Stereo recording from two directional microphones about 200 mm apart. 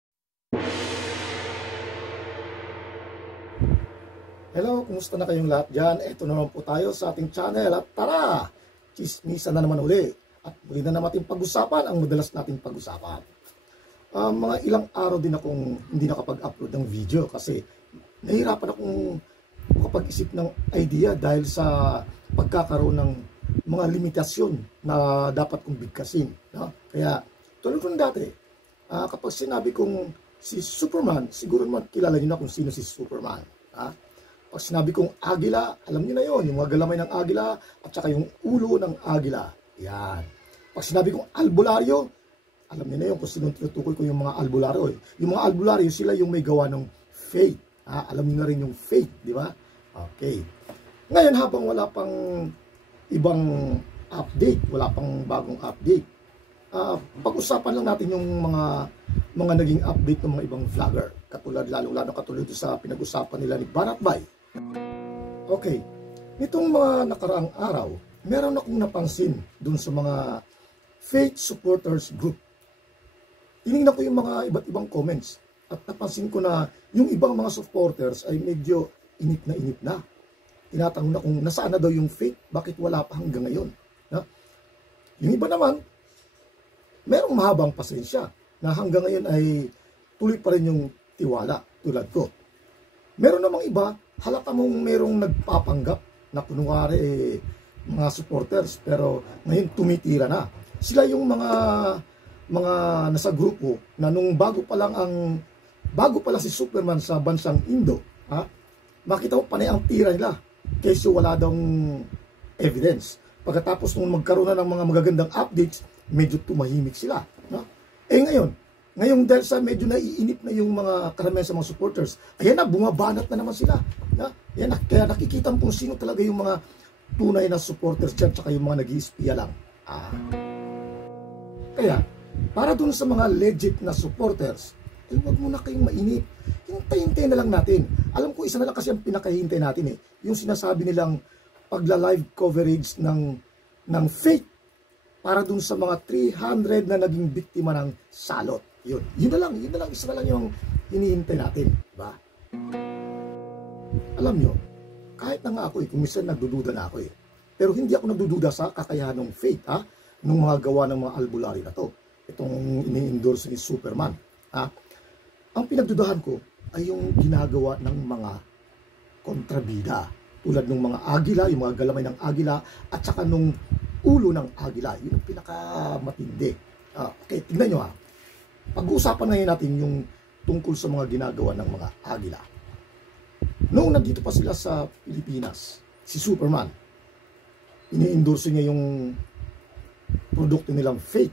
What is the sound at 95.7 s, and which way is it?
Speech, 15° left (ahead or behind).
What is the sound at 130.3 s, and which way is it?
Music, centre (ahead or behind).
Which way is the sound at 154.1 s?
15° left (ahead or behind).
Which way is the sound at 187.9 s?
20° left (ahead or behind).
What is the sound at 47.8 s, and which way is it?
Speech, 20° left (ahead or behind).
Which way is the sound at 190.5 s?
20° left (ahead or behind).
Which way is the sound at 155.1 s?
15° left (ahead or behind).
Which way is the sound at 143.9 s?
15° left (ahead or behind).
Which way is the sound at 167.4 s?
15° left (ahead or behind).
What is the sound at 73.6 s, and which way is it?
Speech, 15° left (ahead or behind).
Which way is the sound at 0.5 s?
Centre (ahead or behind).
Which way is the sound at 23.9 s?
20° left (ahead or behind).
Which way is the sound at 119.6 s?
15° left (ahead or behind).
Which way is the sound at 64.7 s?
Centre (ahead or behind).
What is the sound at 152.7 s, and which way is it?
Music, centre (ahead or behind).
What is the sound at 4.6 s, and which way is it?
Speech, 20° left (ahead or behind).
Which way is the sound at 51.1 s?
20° left (ahead or behind).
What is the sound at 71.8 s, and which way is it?
Speech, 20° left (ahead or behind).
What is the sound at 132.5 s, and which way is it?
Speech, 15° left (ahead or behind).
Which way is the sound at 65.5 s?
15° left (ahead or behind).